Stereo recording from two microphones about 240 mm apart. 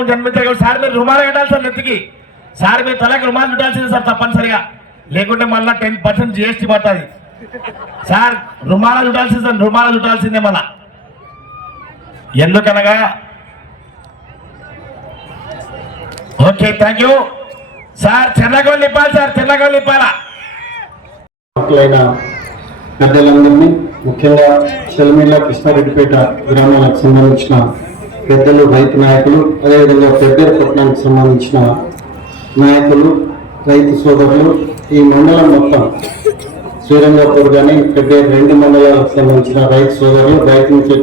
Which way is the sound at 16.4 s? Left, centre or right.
Centre.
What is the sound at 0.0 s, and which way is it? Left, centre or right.
A man's voice, centre.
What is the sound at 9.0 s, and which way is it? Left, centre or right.
A man's voice, centre.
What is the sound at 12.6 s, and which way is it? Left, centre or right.
A man's voice, centre.